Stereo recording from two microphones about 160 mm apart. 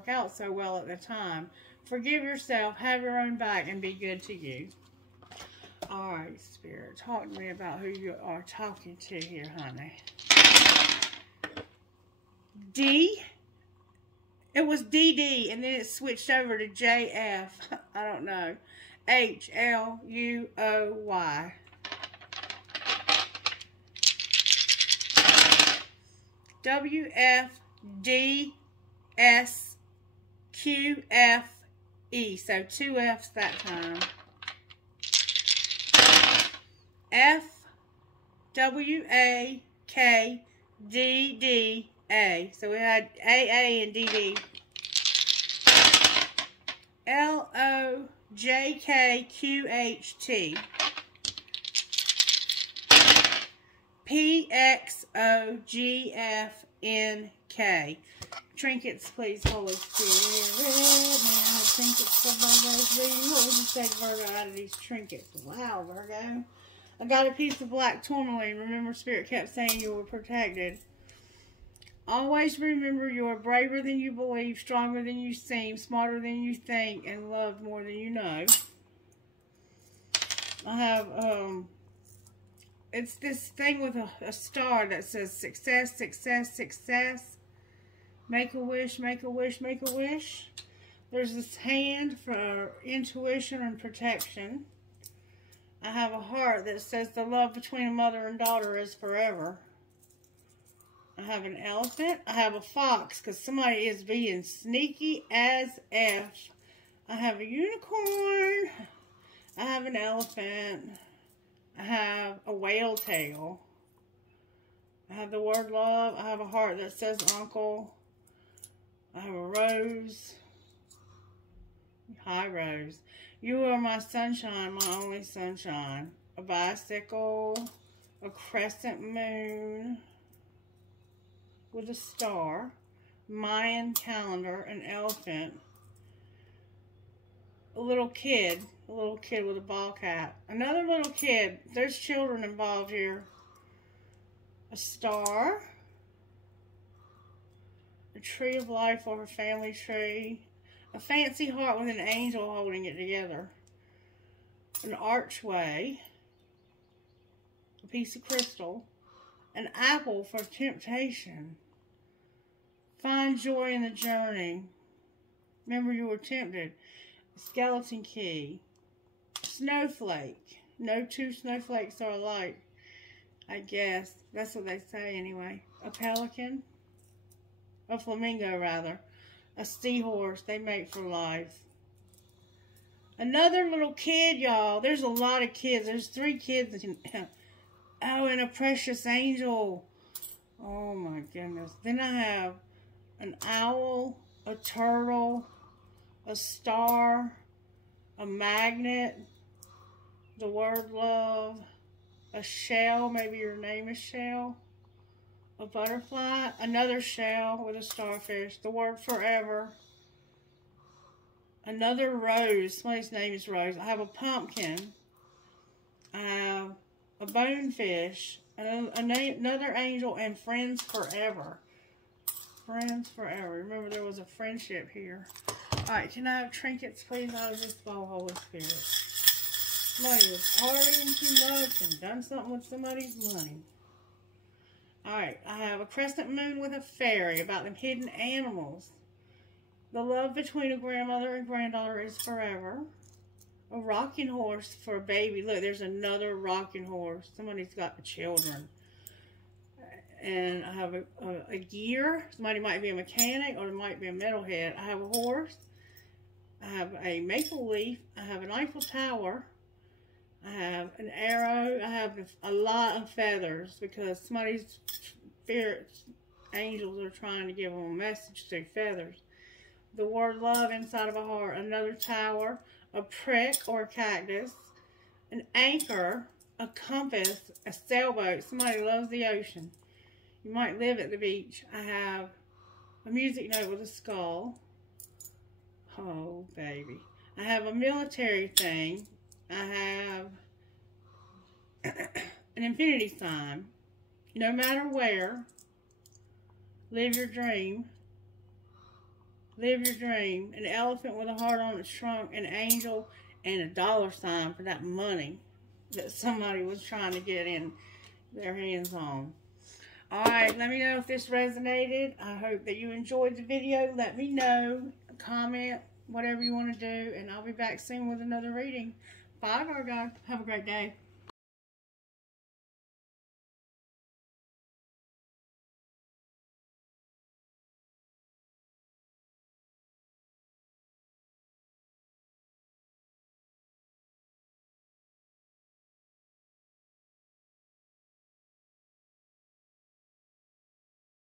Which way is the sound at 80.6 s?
60° right (ahead or behind).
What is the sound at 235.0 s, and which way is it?
Speech, 65° right (ahead or behind).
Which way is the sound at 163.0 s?
65° right (ahead or behind).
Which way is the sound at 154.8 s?
60° right (ahead or behind).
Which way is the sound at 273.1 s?
65° right (ahead or behind).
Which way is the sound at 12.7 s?
65° right (ahead or behind).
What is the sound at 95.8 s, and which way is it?
Speech, 65° right (ahead or behind).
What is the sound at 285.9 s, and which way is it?
Speech, 65° right (ahead or behind).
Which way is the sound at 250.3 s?
55° right (ahead or behind).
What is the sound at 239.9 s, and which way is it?
Speech, 60° right (ahead or behind).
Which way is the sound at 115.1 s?
60° right (ahead or behind).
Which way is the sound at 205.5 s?
60° right (ahead or behind).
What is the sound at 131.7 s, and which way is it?
Speech, 65° right (ahead or behind).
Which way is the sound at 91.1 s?
60° right (ahead or behind).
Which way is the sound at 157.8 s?
65° right (ahead or behind).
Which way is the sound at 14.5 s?
70° right (ahead or behind).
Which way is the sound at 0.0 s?
60° right (ahead or behind).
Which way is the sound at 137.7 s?
60° right (ahead or behind).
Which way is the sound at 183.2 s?
65° right (ahead or behind).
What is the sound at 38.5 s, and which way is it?
Speech, 65° right (ahead or behind).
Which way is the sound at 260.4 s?
60° right (ahead or behind).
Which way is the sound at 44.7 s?
35° right (ahead or behind).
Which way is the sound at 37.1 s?
65° right (ahead or behind).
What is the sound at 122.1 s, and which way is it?
Speech, 60° right (ahead or behind).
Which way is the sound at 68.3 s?
60° right (ahead or behind).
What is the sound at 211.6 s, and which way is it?
Speech, 65° right (ahead or behind).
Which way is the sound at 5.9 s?
60° right (ahead or behind).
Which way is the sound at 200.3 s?
60° right (ahead or behind).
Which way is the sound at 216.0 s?
60° right (ahead or behind).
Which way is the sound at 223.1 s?
65° right (ahead or behind).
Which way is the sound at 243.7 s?
60° right (ahead or behind).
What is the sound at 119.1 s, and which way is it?
Speech, 60° right (ahead or behind).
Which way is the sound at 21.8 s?
20° right (ahead or behind).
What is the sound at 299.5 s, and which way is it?
Speech, 60° right (ahead or behind).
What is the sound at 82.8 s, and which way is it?
Speech, 65° right (ahead or behind).